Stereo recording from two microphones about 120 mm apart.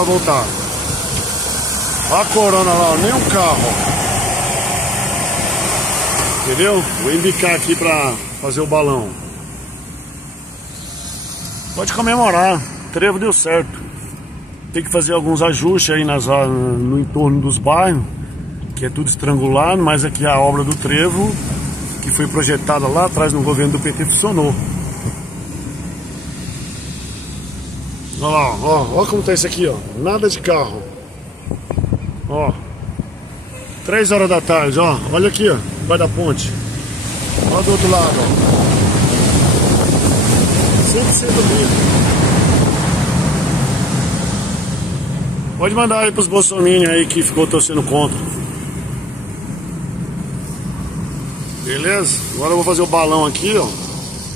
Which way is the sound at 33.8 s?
5° right (ahead or behind).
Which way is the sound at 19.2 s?
15° left (ahead or behind).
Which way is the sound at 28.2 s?
Centre (ahead or behind).